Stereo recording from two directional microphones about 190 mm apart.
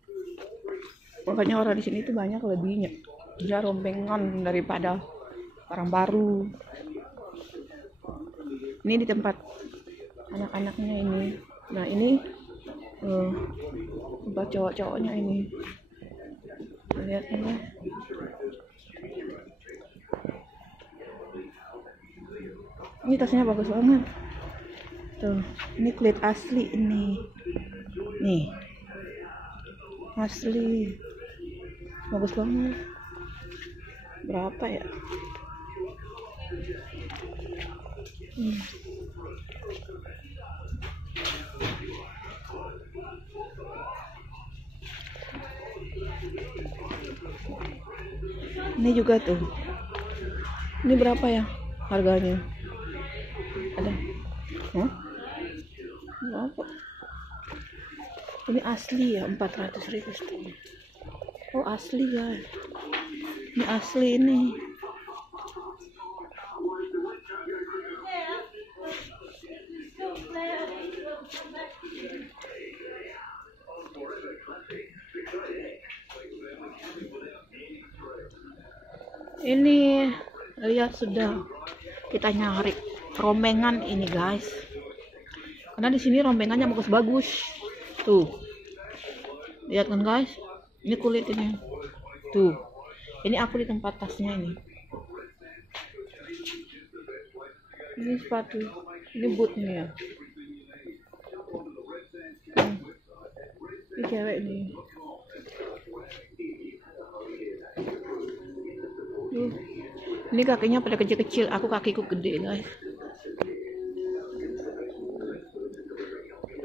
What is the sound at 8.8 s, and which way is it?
A woman's voice, 15° right (ahead or behind).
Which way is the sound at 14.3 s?
5° left (ahead or behind).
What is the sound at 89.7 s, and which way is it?
Speech, 5° right (ahead or behind).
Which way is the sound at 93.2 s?
10° left (ahead or behind).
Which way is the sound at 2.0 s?
10° right (ahead or behind).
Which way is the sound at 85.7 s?
Centre (ahead or behind).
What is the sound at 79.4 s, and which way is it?
Speech, centre (ahead or behind).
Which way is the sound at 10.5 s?
20° right (ahead or behind).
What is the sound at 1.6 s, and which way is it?
A woman's voice, 5° left (ahead or behind).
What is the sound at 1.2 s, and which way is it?
Speech, 10° right (ahead or behind).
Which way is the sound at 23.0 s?
10° right (ahead or behind).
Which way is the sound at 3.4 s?
5° left (ahead or behind).